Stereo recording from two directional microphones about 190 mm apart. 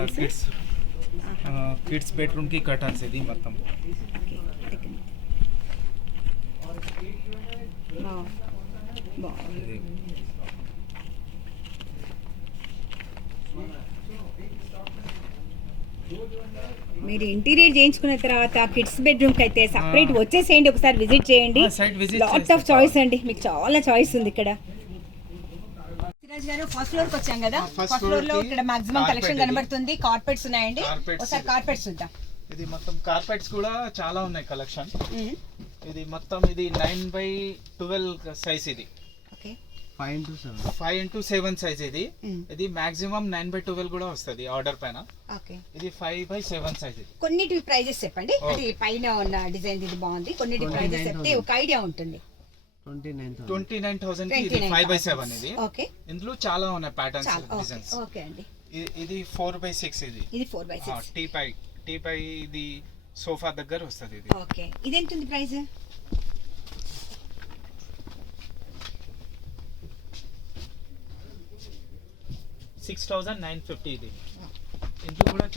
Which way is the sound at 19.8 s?
30° right (ahead or behind).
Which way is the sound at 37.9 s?
10° left (ahead or behind).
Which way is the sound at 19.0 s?
45° right (ahead or behind).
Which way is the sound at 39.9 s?
10° left (ahead or behind).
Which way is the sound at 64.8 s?
60° right (ahead or behind).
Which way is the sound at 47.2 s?
60° right (ahead or behind).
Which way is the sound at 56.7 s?
25° left (ahead or behind).